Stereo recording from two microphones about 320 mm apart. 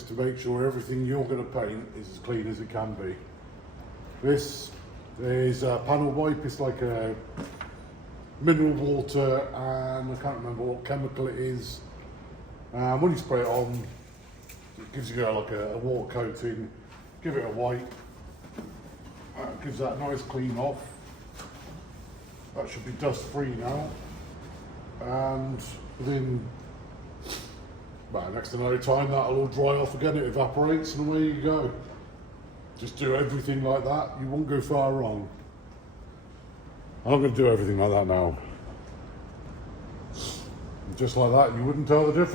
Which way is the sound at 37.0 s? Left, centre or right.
Centre.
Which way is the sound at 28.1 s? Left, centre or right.
Centre.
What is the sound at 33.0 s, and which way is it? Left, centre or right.
Speech, centre.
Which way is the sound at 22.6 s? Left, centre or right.
Centre.